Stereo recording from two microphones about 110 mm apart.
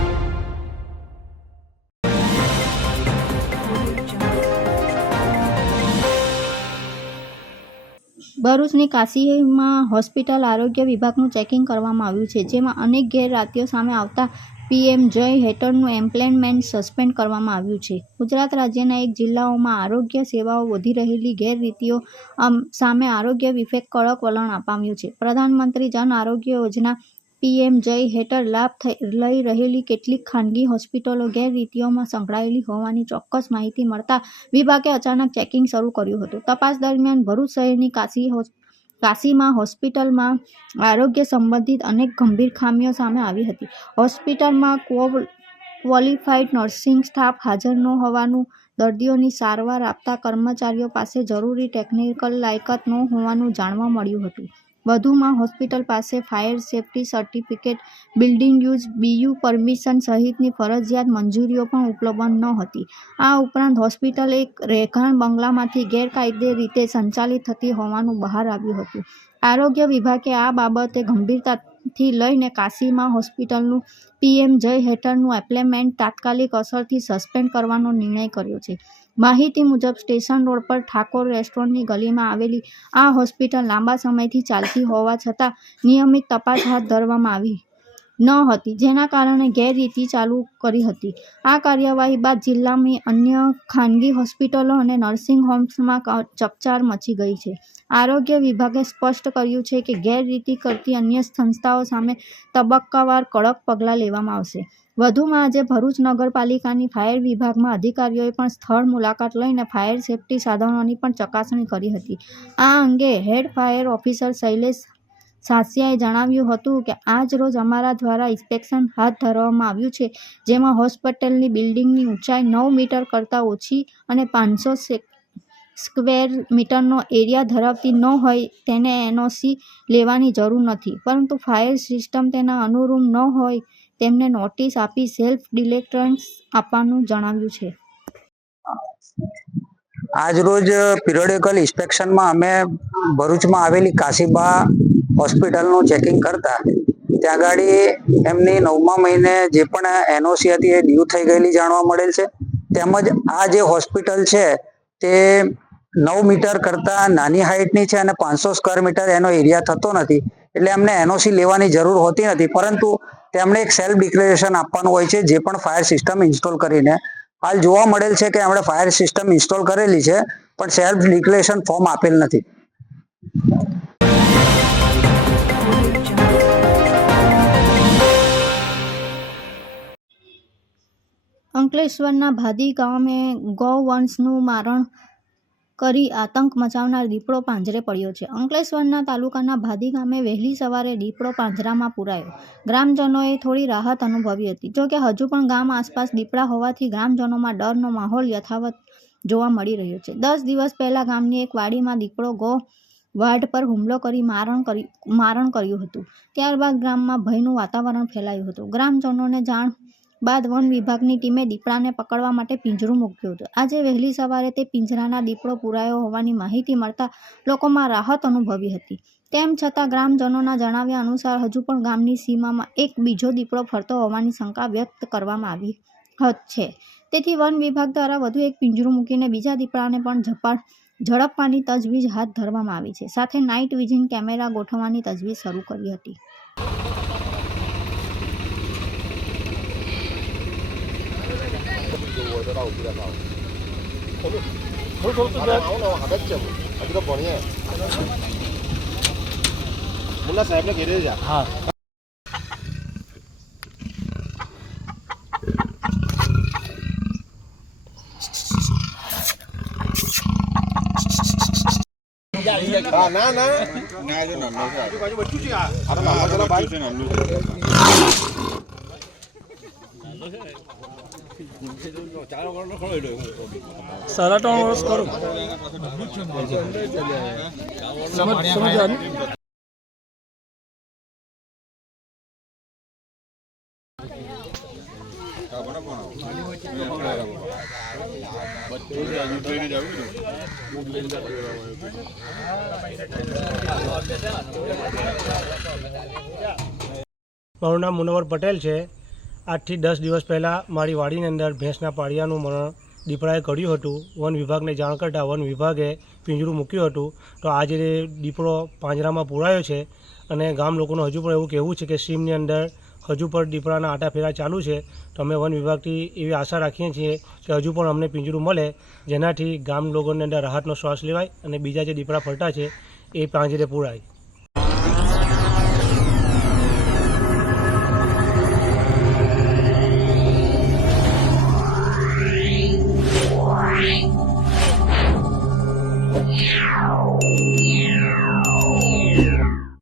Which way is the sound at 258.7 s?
30° left (ahead or behind).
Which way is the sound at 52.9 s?
25° right (ahead or behind).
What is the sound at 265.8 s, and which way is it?
Speech, 90° left.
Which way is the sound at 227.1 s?
35° right (ahead or behind).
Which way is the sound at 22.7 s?
35° right (ahead or behind).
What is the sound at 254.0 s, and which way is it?
Roaring cats, 5° left (ahead or behind).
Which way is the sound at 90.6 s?
35° right (ahead or behind).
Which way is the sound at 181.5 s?
40° right (ahead or behind).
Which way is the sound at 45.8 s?
35° right (ahead or behind).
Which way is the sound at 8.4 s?
45° right (ahead or behind).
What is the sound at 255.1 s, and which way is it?
Chicken, 10° right (ahead or behind).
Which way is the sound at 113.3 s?
40° right (ahead or behind).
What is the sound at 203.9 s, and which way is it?
Speech, 35° right (ahead or behind).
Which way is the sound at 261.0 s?
35° right (ahead or behind).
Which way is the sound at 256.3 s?
5° right (ahead or behind).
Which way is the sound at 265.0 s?
5° right (ahead or behind).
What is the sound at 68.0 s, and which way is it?
Speech, 40° right (ahead or behind).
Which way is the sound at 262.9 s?
90° left.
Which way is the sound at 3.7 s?
Centre (ahead or behind).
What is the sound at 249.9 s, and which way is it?
Vehicle, 50° right (ahead or behind).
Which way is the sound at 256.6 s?
10° left (ahead or behind).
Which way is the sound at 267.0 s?
5° right (ahead or behind).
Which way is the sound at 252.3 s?
Centre (ahead or behind).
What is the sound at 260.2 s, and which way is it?
Roar, 10° left (ahead or behind).